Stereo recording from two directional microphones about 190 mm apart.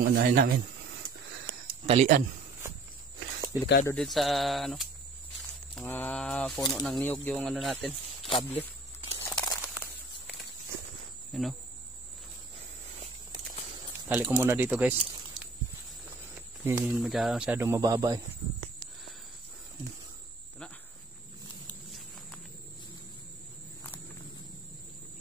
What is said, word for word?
Unahin namin talian. Delikado din sa ano, mga puno ng niyog yung ano natin, kable. You know. Tali ko muna dito guys. Hindi masyadong mababa eh.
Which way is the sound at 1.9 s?
40° right (ahead or behind).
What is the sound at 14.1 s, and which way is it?
Speech, 10° right (ahead or behind).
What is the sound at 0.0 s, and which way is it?
Speech, 50° right (ahead or behind).